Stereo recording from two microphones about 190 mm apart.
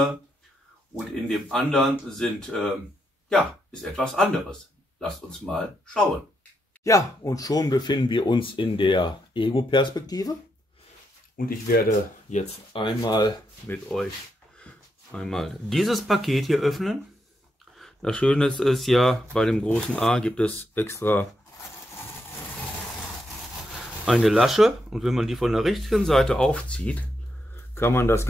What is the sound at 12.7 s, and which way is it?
Speech, 20° left (ahead or behind).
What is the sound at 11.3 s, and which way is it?
Speech, 50° left (ahead or behind).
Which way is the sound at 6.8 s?
15° left (ahead or behind).